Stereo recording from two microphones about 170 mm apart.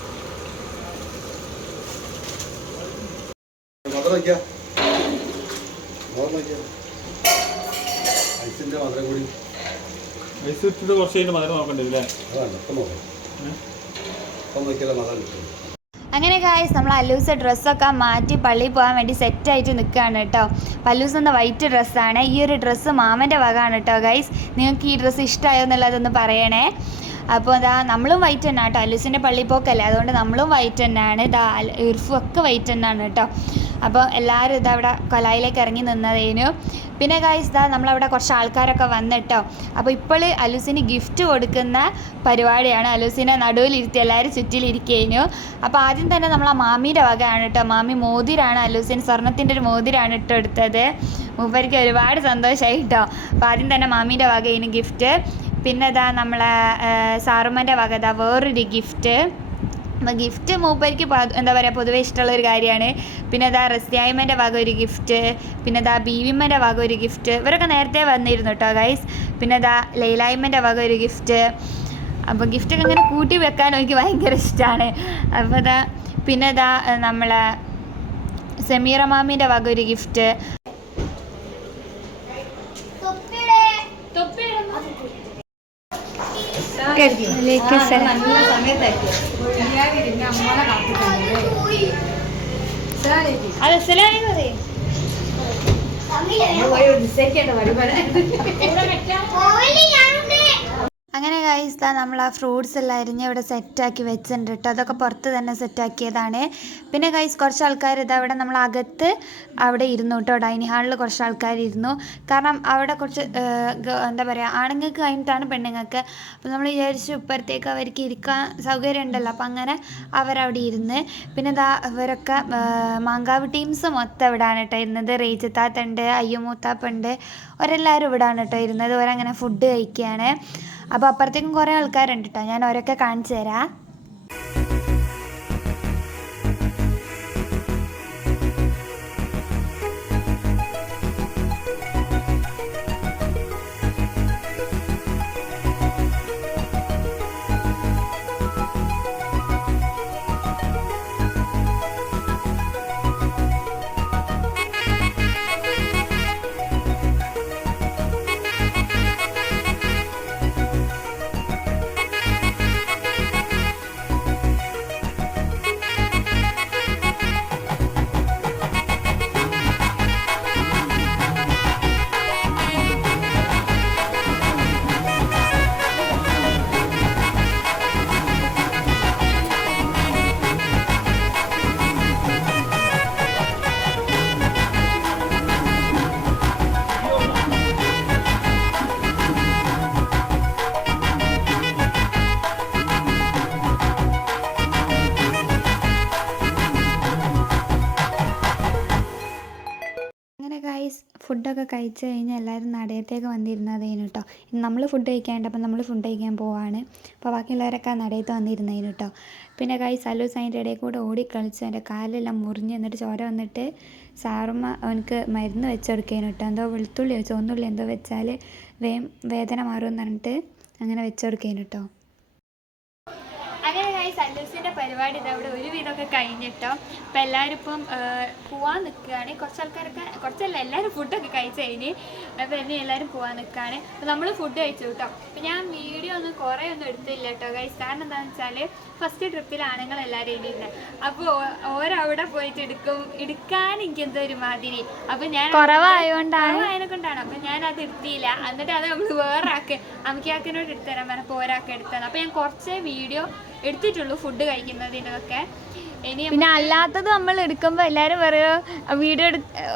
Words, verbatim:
മധുരം വയ്ക്കാം, മധുരം വയ്ക്കാം. ഐസിൻ്റെ മധുരം കൂടി ഐസ് ഇട്ടിട്ട് കുറച്ച് കഴിഞ്ഞ് മധുരം നോക്കണ്ടല്ലേ? അതാണ് ഇപ്പം നോക്കാം, ഇപ്പം നോക്കിയാലേ മധുരം കിട്ടും. അങ്ങനെ ഗായ്സ് നമ്മൾ അല്ലൂസ് ഡ്രസ്സൊക്കെ മാറ്റി പള്ളിയിൽ പോകാൻ വേണ്ടി സെറ്റായിട്ട് നിൽക്കുകയാണ് കേട്ടോ. പല്ലൂസ് എന്ന വൈറ്റ് ഡ്രസ്സാണ്. ഈ ഒരു ഡ്രസ്സ് മാമൻ്റെ വകയാണ് കേട്ടോ ഗൈസ്. നിങ്ങൾക്ക് ഈ ഡ്രസ്സ് ഇഷ്ടമായോ എന്നുള്ളതൊന്ന് പറയണേ. അപ്പോൾ ഇതാ നമ്മളും വൈറ്റ് തന്നെ കേട്ടോ. അല്ലൂസിൻ്റെ പള്ളി പോക്കല്ലേ, അതുകൊണ്ട് നമ്മളും വൈറ്റ് തന്നെയാണ്. ഇതാ ഇർഫും ഒക്കെ വൈറ്റ് തന്നെയാണ് കേട്ടോ. അപ്പോൾ എല്ലാവരും ഇതാ അവിടെ കൊലായിലേക്ക് ഇറങ്ങി നിന്നതേനു. പിന്നെ ഗൈസ് ഇതാ നമ്മളവിടെ കുറച്ച് ആൾക്കാരൊക്കെ വന്നിട്ടോ. അപ്പോൾ ഇപ്പോൾ അലൂസിന് ഗിഫ്റ്റ് കൊടുക്കുന്ന പരിപാടിയാണ്. അലൂസിനെ നടുവിലിരുത്തി എല്ലാവരും ചുറ്റിലിരിക്കേനു. അപ്പോൾ ആദ്യം തന്നെ നമ്മൾ ആ മാമിയുടെ വകയാണ് കേട്ടോ. മാമി മോതിരാണ് അലൂസിന്, സ്വർണ്ണത്തിൻ്റെ ഒരു മോതിരാണ് ഇട്ടെടുത്തത്. മൂപ്പർക്ക് ഒരുപാട് സന്തോഷമായി കേട്ടോ. അപ്പോൾ ആദ്യം തന്നെ മാമീൻ്റെ വകയിന് ഗിഫ്റ്റ്. പിന്നെ ഇതാ നമ്മളെ സാറുമ്മൻ്റെ വക ഇതാ വേറൊരു ഗിഫ്റ്റ്. അപ്പോൾ ഗിഫ്റ്റ് മൂപ്പർക്ക് എന്താ പറയുക പൊതുവെ ഇഷ്ടമുള്ളൊരു കാര്യമാണ്. പിന്നെ ഇതാ റസ്യായ്മൻ്റെ വക ഒരു ഗിഫ്റ്റ്. പിന്നെ ഇതാ ബീവിമ്മൻ്റെ വക ഒരു ഗിഫ്റ്റ്. ഇവരൊക്കെ നേരത്തെ വന്നിരുന്നു കേട്ടോ ഗൈസ്. പിന്നെ ഇതാ ലൈലായ്മൻ്റെ വക ഒരു ഗിഫ്റ്റ്. അപ്പോൾ ഗിഫ്റ്റൊക്കെ ഇങ്ങനെ കൂട്ടി വെക്കാൻ എനിക്ക് ഭയങ്കര ഇഷ്ടമാണ്. അപ്പോൾ ഇതാ പിന്നെ ഇതാ നമ്മളെ സമീറ മാമീൻ്റെ വക ഒരു ഗിഫ്റ്റ്. നല്ല സമയത്തായിരിക്കും അങ്ങനെ ഗൈസ് ദാ നമ്മൾ ആ ഫ്രൂട്ട്സ് എല്ലാം അരിഞ്ഞ് ഇവിടെ സെറ്റാക്കി വെച്ചിട്ടുണ്ട് കേട്ടോ. അതൊക്കെ പുറത്ത് തന്നെ സെറ്റാക്കിയതാണ്. പിന്നെ ഗൈസ് കുറച്ച് ആൾക്കാർ ഇതാ അവിടെ നമ്മൾ അകത്ത് അവിടെ ഇരുന്നു കേട്ടോ. ഡൈനിങ് ഹാളിൽ കുറച്ച് ആൾക്കാർ ഇരുന്നു. കാരണം അവിടെ കുറച്ച് എന്താ പറയുക ആണുങ്ങൾക്ക് കഴിഞ്ഞിട്ടാണ് പെണ്ണുങ്ങൾക്ക്. അപ്പോൾ നമ്മൾ വിചാരിച്ചു ഇപ്പുറത്തേക്ക് അവർക്ക് ഇരിക്കാൻ സൗകര്യം ഉണ്ടല്ലോ, അപ്പോൾ അങ്ങനെ അവരവിടെ ഇരുന്ന്. പിന്നെ ഇതാ ഇവരൊക്കെ മാങ്കാവ് ടീംസ് മൊത്തം ഇവിടെയാണ് കേട്ടോ ഇരുന്നത്. റേജത്താത്തുണ്ട്, അയ്യമൂത്താപ്പുണ്ട്, അവരെല്ലാവരും ഇവിടെയാണ് കേട്ടോ ഇരുന്നത്. അവരങ്ങനെ ഫുഡ് കഴിക്കുകയാണ്. അപ്പോൾ അപ്പുറത്തേക്കും കുറേ ആൾക്കാരുണ്ട് കേട്ടോ. ഞാൻ അവരൊക്കെ കാണിച്ചു തരാം. ഫുഡൊക്കെ കഴിച്ച് കഴിഞ്ഞാൽ എല്ലാവരും നടയത്തേക്ക് വന്നിരുന്നതേനു കേട്ടോ. നമ്മൾ ഫുഡ് കഴിക്കാനുണ്ട്, അപ്പോൾ നമ്മൾ ഫുഡ് കഴിക്കാൻ പോവാണ്. അപ്പോൾ ബാക്കിയുള്ളവരൊക്കെ നടയത്ത് വന്നിരുന്നതിന് കേട്ടോ. പിന്നെ ഗൈസ് അലൂസ് അതിൻ്റെ ഇടയിൽ കൂടെ ഓടി കളിച്ചു എൻ്റെ കാലെല്ലാം മുറിഞ്ഞ് എന്നിട്ട് ചോര വന്നിട്ട് സാറുമ്മ അവനക്ക് മരുന്ന് വെച്ചെടുക്കേനു കേട്ടോ. എന്തോ വെളുത്തുള്ളിയോ ചുവന്നുള്ളി എന്തോ വെച്ചാൽ വേം വേദന മാറുമെന്ന് പറഞ്ഞിട്ട് അങ്ങനെ വെച്ചെടുക്കേനു കേട്ടോ. അങ്ങനെ ഗൈസ് അല്ലൂസിൻ്റെ പരിപാടി ഇതവിടെ ഒരുവിധമൊക്കെ കഴിഞ്ഞിട്ടോ. അപ്പോൾ എല്ലാവരും ഇപ്പം പോവാൻ നിൽക്കുകയാണ്. കുറച്ച് ആൾക്കാരൊക്കെ കുറച്ചല്ല എല്ലാവരും ഫുഡൊക്കെ കഴിച്ച് കഴിഞ്ഞ് അപ്പോൾ എന്നെ എല്ലാവരും പോകാൻ നിൽക്കുകയാണ്. അപ്പോൾ നമ്മൾ ഫുഡ് കഴിച്ചു കേട്ടോ. അപ്പോൾ ഞാൻ വീഡിയോ ഒന്നും കുറേ ഒന്നും എടുത്തില്ല കേട്ടോ ഗൈസ്. കാരണം എന്താണെന്ന് വെച്ചാൽ ഫസ്റ്റ് ട്രിപ്പിൽ ആണുങ്ങളെല്ലാവരും ഇരുന്നത്. അപ്പോൾ ഓരവിടെ പോയിട്ട് എടുക്കും എടുക്കാൻ എനിക്ക് എന്തോ ഒരു മാതിരി. അപ്പോൾ ഞാൻ കുറവായതുകൊണ്ടാണ് അതിനെ കൊണ്ടാണ് അപ്പോൾ ഞാൻ അത് എടുത്തില്ല. എന്നിട്ട് അത് നമ്മൾ വേറെ ആക്ക് അമ്മക്കാക്കിനോട് എടുത്തു തരാൻ പറഞ്ഞപ്പോൾ ഒരാൾക്ക് എടുത്തത്. അപ്പോൾ ഞാൻ കുറച്ചേ വീഡിയോ എടുത്തിട്ടുള്ളൂ ഫുഡ് കഴിക്കുന്നതിനൊക്കെ. ഇനി പിന്നെ അല്ലാത്തത് നമ്മൾ എടുക്കുമ്പോൾ എല്ലാവരും പറയുമോ വീഡിയോ എടു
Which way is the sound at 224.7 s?
Centre (ahead or behind).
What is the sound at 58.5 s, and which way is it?
A woman's voice, 25° right (ahead or behind).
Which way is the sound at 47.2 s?
20° right (ahead or behind).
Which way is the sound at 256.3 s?
10° right (ahead or behind).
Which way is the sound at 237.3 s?
5° left (ahead or behind).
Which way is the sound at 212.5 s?
5° right (ahead or behind).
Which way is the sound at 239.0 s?
5° left (ahead or behind).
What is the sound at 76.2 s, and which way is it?
A woman's voice, 10° right (ahead or behind).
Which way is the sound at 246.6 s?
Centre (ahead or behind).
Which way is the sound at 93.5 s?
30° left (ahead or behind).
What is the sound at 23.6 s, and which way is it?
A woman's voice, 20° right (ahead or behind).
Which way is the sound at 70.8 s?
15° right (ahead or behind).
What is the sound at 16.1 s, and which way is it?
A woman's voice, 25° right (ahead or behind).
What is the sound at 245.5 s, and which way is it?
A woman's voice, 10° right (ahead or behind).